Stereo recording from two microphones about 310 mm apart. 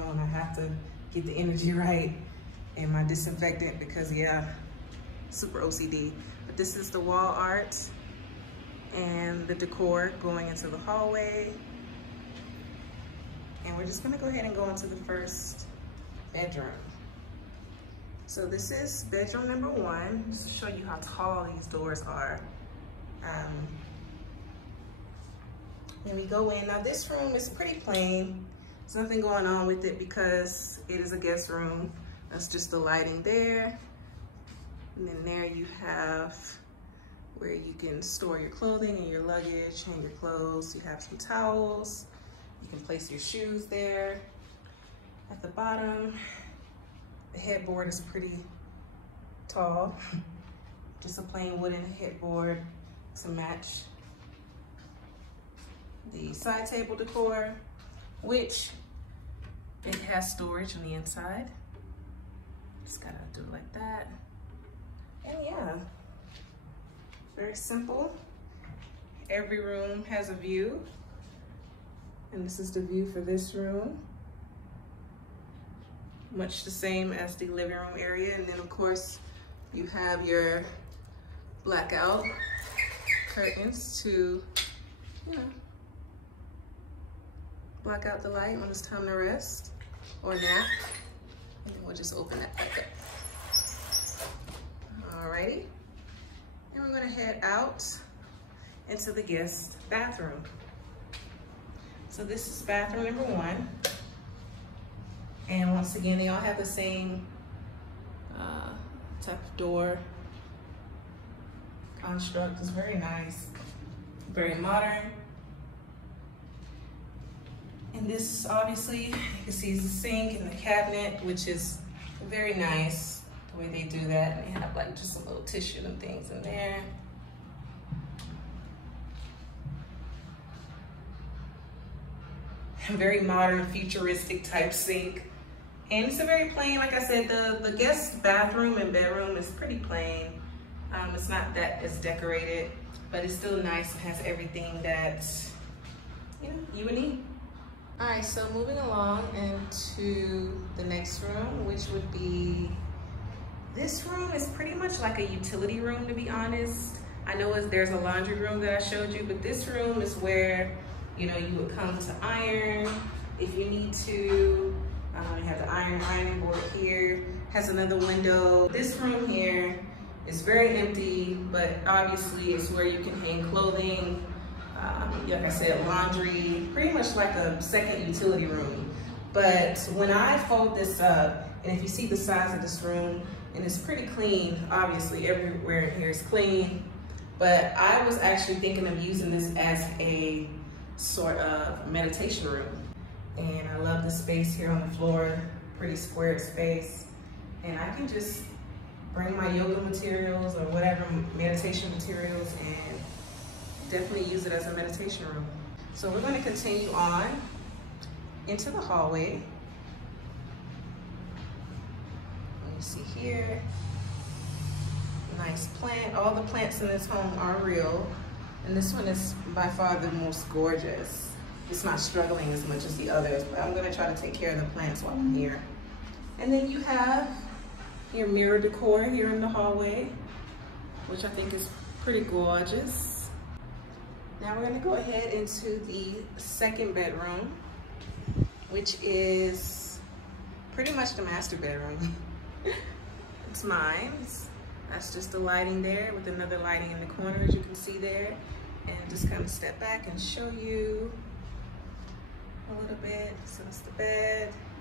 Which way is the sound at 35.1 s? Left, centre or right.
Centre.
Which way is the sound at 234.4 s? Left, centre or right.
Centre.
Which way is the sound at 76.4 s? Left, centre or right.
Centre.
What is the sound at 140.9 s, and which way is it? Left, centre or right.
A woman's voice, centre.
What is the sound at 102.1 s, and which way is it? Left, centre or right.
A woman's voice, centre.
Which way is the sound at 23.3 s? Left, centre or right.
Centre.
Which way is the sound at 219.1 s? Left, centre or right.
Centre.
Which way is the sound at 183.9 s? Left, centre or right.
Centre.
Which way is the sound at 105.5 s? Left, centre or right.
Centre.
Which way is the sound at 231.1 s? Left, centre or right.
Centre.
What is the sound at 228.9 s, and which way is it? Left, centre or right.
A woman's voice, centre.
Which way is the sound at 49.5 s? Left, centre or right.
Centre.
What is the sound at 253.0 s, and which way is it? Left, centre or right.
Speech, centre.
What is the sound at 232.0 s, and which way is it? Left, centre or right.
Speech, centre.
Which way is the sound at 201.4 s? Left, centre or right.
Centre.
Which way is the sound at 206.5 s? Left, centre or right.
Centre.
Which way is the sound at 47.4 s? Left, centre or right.
Centre.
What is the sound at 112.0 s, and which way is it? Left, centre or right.
A woman's voice, centre.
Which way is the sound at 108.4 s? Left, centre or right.
Centre.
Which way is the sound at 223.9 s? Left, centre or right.
Centre.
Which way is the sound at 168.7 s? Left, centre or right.
Centre.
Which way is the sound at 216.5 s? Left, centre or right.
Centre.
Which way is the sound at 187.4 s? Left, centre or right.
Centre.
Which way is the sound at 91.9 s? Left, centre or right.
Centre.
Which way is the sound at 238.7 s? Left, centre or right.
Centre.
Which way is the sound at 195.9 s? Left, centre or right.
Centre.